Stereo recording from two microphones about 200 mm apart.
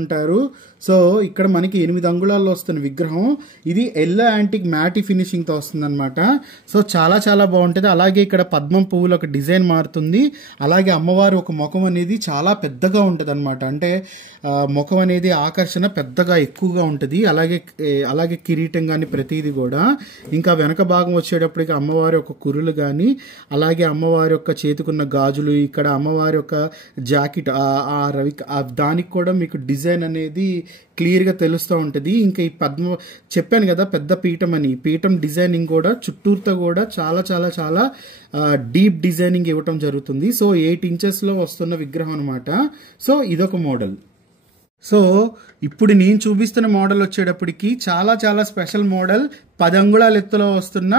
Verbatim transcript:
అంటారు. సో ఇక్కడ మనకి ఎనిమిది అంగుళాల్లో వస్తున్న విగ్రహం ఇది ఎల్లో యాంటిక్ మ్యాటి ఫినిషింగ్ తో వస్తుంది అనమాట. సో చాలా చాలా బాగుంటుంది. అలాగే ఇక్కడ పద్మం పువ్వులు ఒక డిజైన్ మారుతుంది. అలాగే అమ్మవారు ఒక ముఖం అనేది చాలా పెద్దగా ఉంటుంది అనమాట. అంటే ముఖం అనేది ఆకర్షణ పెద్దగా ఎక్కువగా ఉంటుంది. అలాగే అలాగే కిరీటం కానీ ప్రతిదీ కూడా. ఇంకా వెనక భాగం వచ్చేటప్పటికి అమ్మవారి యొక్క కురులు కానీ అలాగే అమ్మవారి యొక్క చేతికున్న గాజులు ఇక్కడ అమ్మవారి యొక్క జాకెట్ ఆ రవి దానికి కూడా మీకు డిజైన్ అనేది క్లియర్గా తెలుస్తూ ఉంటుంది. ఇంకా ఈ పద్మ చెప్పాను కదా పెద్ద పీఠం అని, పీఠం డిజైనింగ్ కూడా చుట్టూరుతో కూడా చాలా చాలా చాలా డీప్ డిజైనింగ్ ఇవ్వటం జరుగుతుంది. సో ఎయిట్ ఇంచెస్లో వస్తున్న విగ్రహం అనమాట. సో ఇదొక మోడల్. సో ఇప్పుడు నేను చూపిస్తున్న మోడల్ వచ్చేటప్పటికి చాలా చాలా స్పెషల్ మోడల్. పది అంగుళాల ఎత్తులో వస్తున్న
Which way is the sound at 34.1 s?
50° right (ahead or behind).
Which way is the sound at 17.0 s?
55° right (ahead or behind).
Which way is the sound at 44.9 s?
55° right (ahead or behind).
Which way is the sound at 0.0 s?
40° right (ahead or behind).